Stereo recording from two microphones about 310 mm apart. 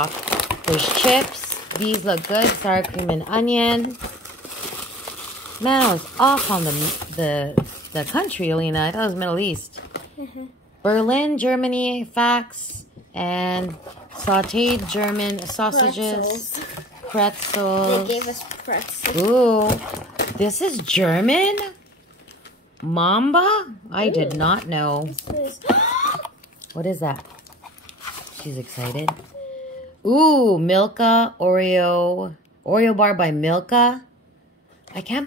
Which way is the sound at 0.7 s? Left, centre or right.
Centre.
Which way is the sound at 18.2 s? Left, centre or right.
Left.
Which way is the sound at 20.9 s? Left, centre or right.
Centre.